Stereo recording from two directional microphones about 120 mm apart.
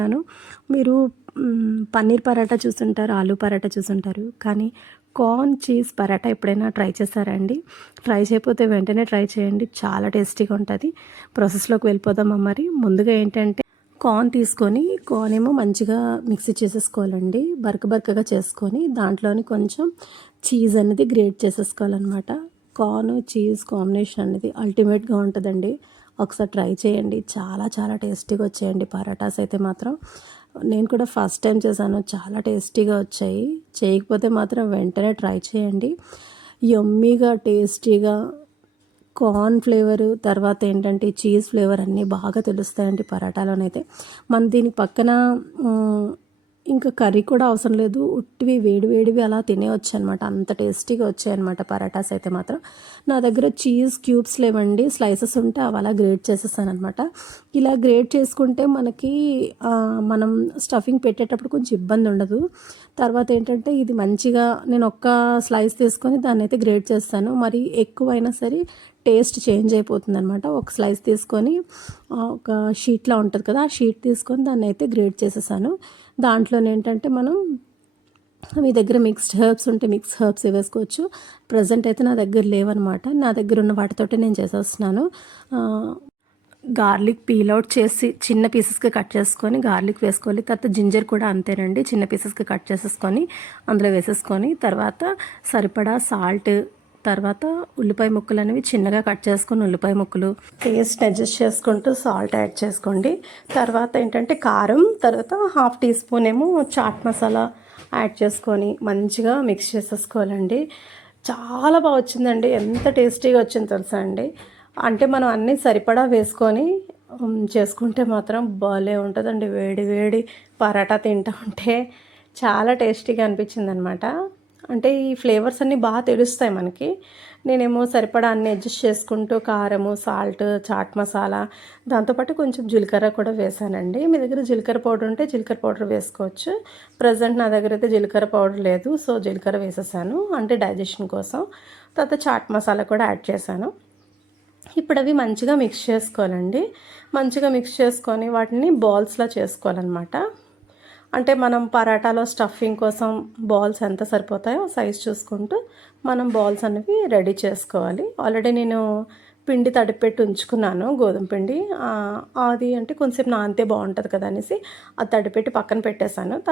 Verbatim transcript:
మీరు పన్నీర్ పరాటా చూసుంటారు, ఆలూ పరాటా చూసుంటారు, కానీ కార్న్ చీజ్ పరాటా ఎప్పుడైనా ట్రై చేస్తారండి? ట్రై చేయకపోతే వెంటనే ట్రై చేయండి, చాలా టేస్టీగా ఉంటుంది. ప్రాసెస్లోకి వెళ్ళిపోదామా మరి. ముందుగా ఏంటంటే కార్న్ తీసుకొని కార్న్ ఏమో మంచిగా మిక్సీ చేసేసుకోవాలండి, బరక బరకగా చేసుకొని దాంట్లోని కొంచెం చీజ్ అనేది గ్రేట్ చేసేసుకోవాలన్నమాట. కార్న్ చీజ్ కాంబినేషన్ అనేది అల్టిమేట్గా ఉంటుందండి. ఒకసారి ట్రై చేయండి, చాలా చాలా టేస్టీగా వచ్చాయండి పరాటాస్ అయితే మాత్రం. నేను కూడా ఫస్ట్ టైం చేశాను, చాలా టేస్టీగా వచ్చాయి. చేయకపోతే మాత్రం వెంటనే ట్రై చేయండి. యమ్మీగా టేస్టీగా కార్న్ ఫ్లేవరు తర్వాత ఏంటంటే చీజ్ ఫ్లేవర్ అన్నీ బాగా తెలుస్తాయండి పరాటాలోనైతే. మన దీని పక్కన ఇంకా కర్రీ కూడా అవసరం లేదు, ఉట్టివి వేడి వేడివి అలా తినేవచ్చు అనమాట, అంత టేస్టీగా వచ్చాయన్నమాట పరాటాస్ అయితే మాత్రం. నా దగ్గర చీజ్ క్యూబ్స్ లేవండి, స్లైసెస్ ఉంటే అవి అలా గ్రేట్ చేసేస్తాను అనమాట. ఇలా గ్రేట్ చేసుకుంటే మనకి మనం స్టఫింగ్ పెట్టేటప్పుడు కొంచెం ఇబ్బంది ఉండదు. తర్వాత ఏంటంటే ఇది మంచిగా నేను ఒక్క స్లైస్ తీసుకొని దాన్ని అయితే గ్రేట్ చేస్తాను. మరి ఎక్కువైనా సరే టేస్ట్ చేంజ్ అయిపోతుంది అనమాట. ఒక స్లైస్ తీసుకొని ఒక షీట్లో ఉంటుంది కదా, ఆ షీట్ తీసుకొని దాన్ని అయితే గ్రేట్ చేసేసాను. దాంట్లో ఏంటంటే మనం మీ దగ్గర మిక్స్డ్ హెర్బ్స్ ఉంటే మిక్స్ హెర్బ్స్ వేసుకోవచ్చు. ప్రజెంట్ అయితే నా దగ్గర లేవన్నమాట, నా దగ్గర ఉన్న వాటితోటే నేను చేసేస్తున్నాను. గార్లిక్ పీల్ అవుట్ చేసి చిన్న పీసెస్గా కట్ చేసుకొని గార్లిక్ వేసుకోవాలి. తర్వాత జింజర్ కూడా అంతేనండి, చిన్న పీసెస్గా కట్ చేసేసుకొని అందులో వేసేసుకొని తర్వాత సరిపడా సాల్ట్, తర్వాత ఉల్లిపాయ ముక్కలు అనేవి చిన్నగా కట్ చేసుకొని ఉల్లిపాయ ముక్కలు టేస్ట్ అడ్జస్ట్ చేసుకుంటూ సాల్ట్ యాడ్ చేసుకోండి. తర్వాత ఏంటంటే కారం, తర్వాత హాఫ్ టీ స్పూన్ ఏమో చాట్ మసాలా యాడ్ చేసుకొని మంచిగా మిక్స్ చేసేసుకోవాలండి. చాలా బాగా వచ్చిందండి, ఎంత టేస్టీగా వచ్చింది తెలుసా అండి. అంటే మనం అన్నీ సరిపడా వేసుకొని చేసుకుంటే మాత్రం భలే ఉంటుందండి. వేడి వేడి పరాటా తింటా ఉంటే చాలా టేస్టీగా అనిపించింది అనమాట. అంటే ఈ ఫ్లేవర్స్ అన్నీ బాగా తెలుస్తాయి మనకి. నేనేమో సరిపడా అన్నీ అడ్జస్ట్ చేసుకుంటూ కారము, సాల్ట్, చాట్ మసాలా, దాంతోపాటు కొంచెం జీలకర్ర కూడా వేసానండి. మీ దగ్గర జీలకర్ర పౌడర్ ఉంటే జీలకర్ర పౌడర్ వేసుకోవచ్చు. ప్రజెంట్ నా దగ్గర అయితే జీలకర్ర పౌడర్ లేదు, సో జీలకర్ర వేసేసాను అంటే డైజెషన్ కోసం. తర్వాత చాట్ మసాలా కూడా యాడ్ చేశాను. ఇప్పుడు అవి మంచిగా మిక్స్ చేసుకోవాలండి. మంచిగా మిక్స్ చేసుకొని వాటిని బాల్స్లా చేసుకోవాలన్నమాట. అంటే మనం పరాటాలో స్టఫింగ్ కోసం బాల్స్ ఎంత సరిపోతాయో సైజ్ చూసుకుంటూ మనం బాల్స్ అనేవి రెడీ చేసుకోవాలి. ఆల్రెడీ నేను పిండి తడిపెట్టి ఉంచుకున్నాను, గోధుమ పిండి. అది అంటే కొంచెంసేపు నానితే బాగుంటుంది కదా అనేసి అది తడిపెట్టి పక్కన పెట్టేశాను.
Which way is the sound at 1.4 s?
15° right (ahead or behind).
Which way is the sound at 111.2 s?
15° right (ahead or behind).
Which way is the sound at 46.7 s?
45° right (ahead or behind).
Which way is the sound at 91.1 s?
35° right (ahead or behind).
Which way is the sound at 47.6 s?
45° right (ahead or behind).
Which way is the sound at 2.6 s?
20° right (ahead or behind).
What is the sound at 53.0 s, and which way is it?
A woman's voice, 45° right (ahead or behind).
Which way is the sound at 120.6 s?
15° right (ahead or behind).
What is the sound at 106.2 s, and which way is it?
A woman's voice, 10° right (ahead or behind).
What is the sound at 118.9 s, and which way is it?
A woman's voice, 5° left (ahead or behind).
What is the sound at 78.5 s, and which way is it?
A woman's voice, 40° right (ahead or behind).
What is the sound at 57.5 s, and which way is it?
A woman's voice, 50° right (ahead or behind).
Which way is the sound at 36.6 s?
45° right (ahead or behind).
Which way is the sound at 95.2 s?
25° right (ahead or behind).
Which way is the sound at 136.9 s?
15° right (ahead or behind).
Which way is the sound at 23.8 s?
45° right (ahead or behind).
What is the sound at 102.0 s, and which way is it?
A woman's voice, centre (ahead or behind).